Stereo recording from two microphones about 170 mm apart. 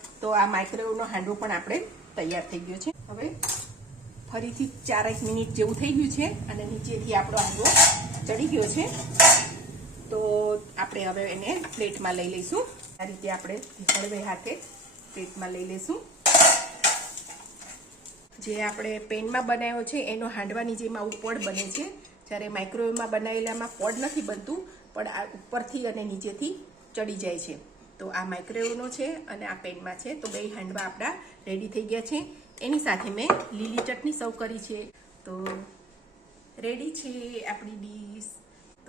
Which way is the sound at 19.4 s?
10° left (ahead or behind).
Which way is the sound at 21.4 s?
25° right (ahead or behind).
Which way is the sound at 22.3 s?
5° right (ahead or behind).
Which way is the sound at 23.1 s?
15° right (ahead or behind).